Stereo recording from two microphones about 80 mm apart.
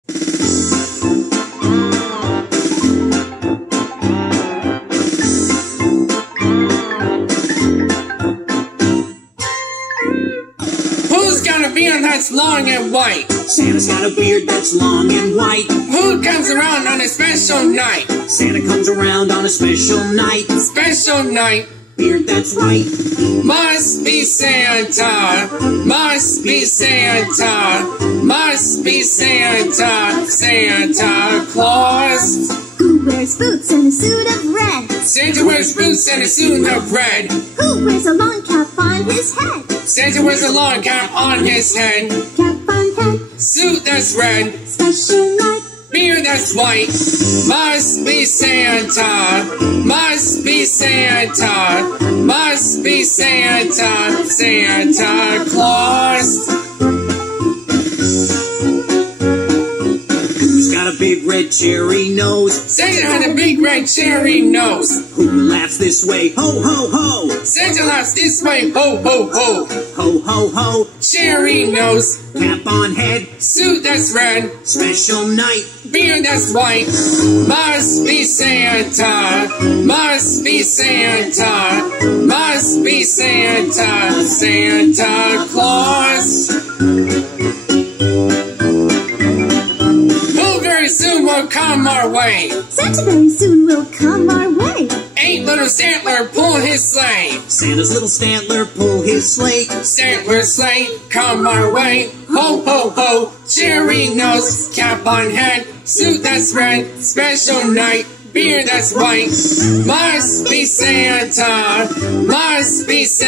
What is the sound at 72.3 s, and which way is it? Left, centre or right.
Music, left.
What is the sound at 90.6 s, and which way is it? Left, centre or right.
Speech, left.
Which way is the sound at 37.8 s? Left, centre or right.
Left.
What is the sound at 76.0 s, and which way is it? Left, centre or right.
Music, left.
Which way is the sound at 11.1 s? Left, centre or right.
Left.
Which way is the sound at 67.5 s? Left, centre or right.
Left.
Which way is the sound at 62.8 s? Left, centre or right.
Left.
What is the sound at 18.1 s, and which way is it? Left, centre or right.
Music, left.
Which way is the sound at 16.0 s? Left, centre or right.
Left.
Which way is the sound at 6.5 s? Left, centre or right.
Left.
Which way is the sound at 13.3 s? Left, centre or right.
Left.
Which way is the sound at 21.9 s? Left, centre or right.
Left.